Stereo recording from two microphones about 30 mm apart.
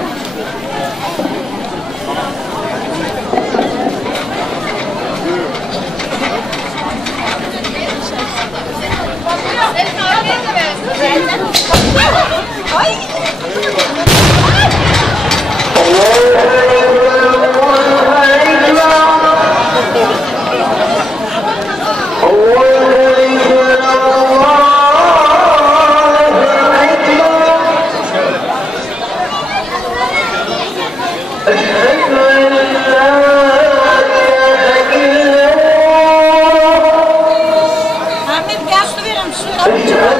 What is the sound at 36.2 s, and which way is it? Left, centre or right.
Music, right.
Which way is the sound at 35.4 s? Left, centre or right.
Right.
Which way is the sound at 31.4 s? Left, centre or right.
Right.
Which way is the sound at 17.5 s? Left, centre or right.
Centre.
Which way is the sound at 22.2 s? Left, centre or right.
Right.